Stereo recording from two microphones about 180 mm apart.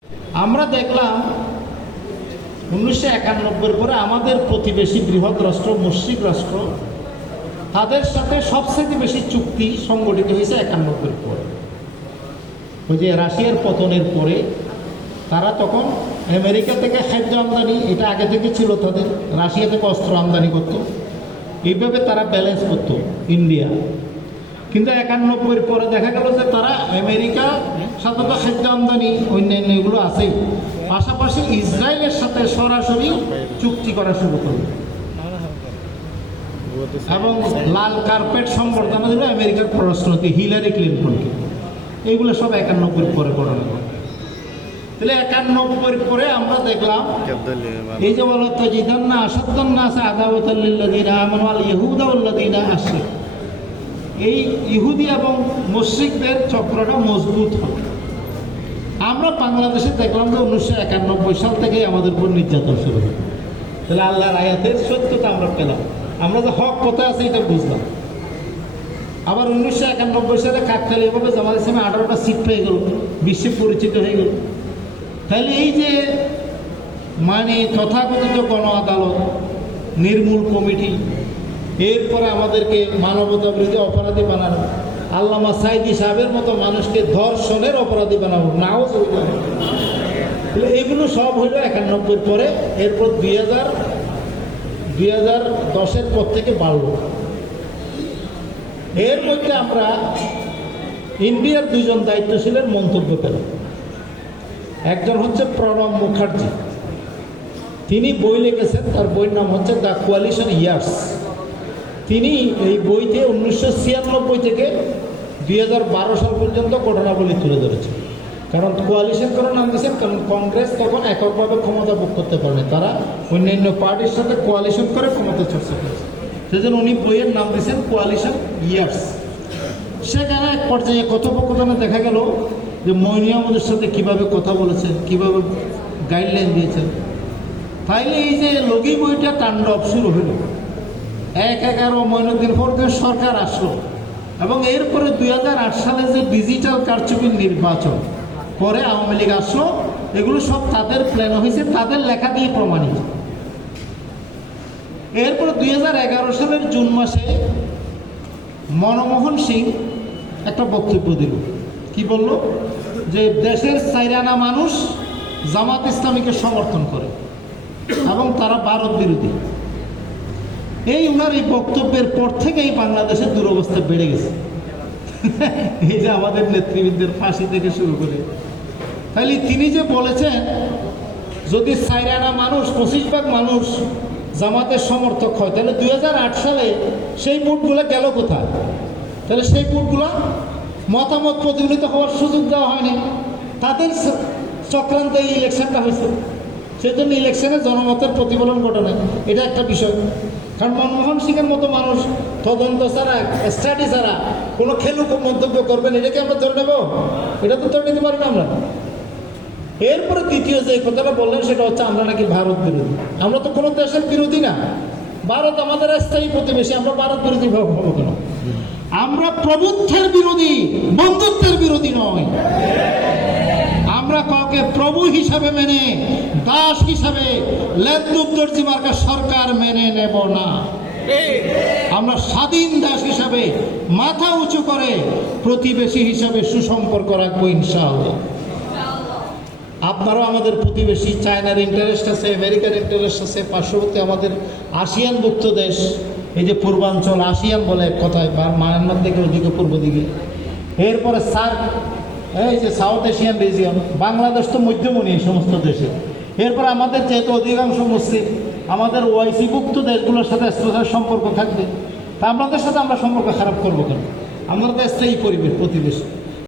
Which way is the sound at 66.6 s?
70° right (ahead or behind).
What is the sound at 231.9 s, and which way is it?
A man's voice, 60° right (ahead or behind).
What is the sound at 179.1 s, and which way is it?
A man's voice, 60° right (ahead or behind).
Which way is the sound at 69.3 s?
65° right (ahead or behind).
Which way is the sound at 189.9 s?
60° right (ahead or behind).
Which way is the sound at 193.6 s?
60° right (ahead or behind).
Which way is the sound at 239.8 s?
60° right (ahead or behind).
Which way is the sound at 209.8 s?
55° right (ahead or behind).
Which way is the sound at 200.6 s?
60° right (ahead or behind).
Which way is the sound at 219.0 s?
60° right (ahead or behind).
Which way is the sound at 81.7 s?
70° right (ahead or behind).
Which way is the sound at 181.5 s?
60° right (ahead or behind).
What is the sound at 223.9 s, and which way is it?
A man's voice, 60° right (ahead or behind).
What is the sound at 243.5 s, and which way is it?
A man's voice, 65° right (ahead or behind).